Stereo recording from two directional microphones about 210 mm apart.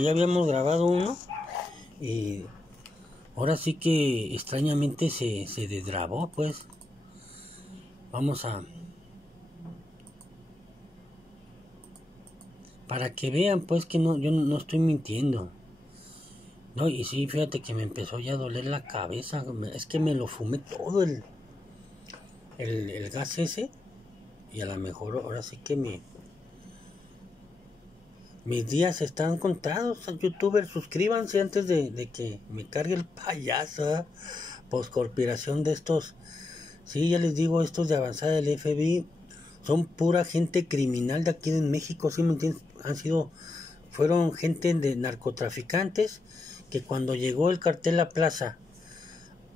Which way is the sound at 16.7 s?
25° right (ahead or behind).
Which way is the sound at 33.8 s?
20° right (ahead or behind).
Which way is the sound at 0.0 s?
35° right (ahead or behind).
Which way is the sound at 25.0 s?
15° right (ahead or behind).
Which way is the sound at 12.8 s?
25° right (ahead or behind).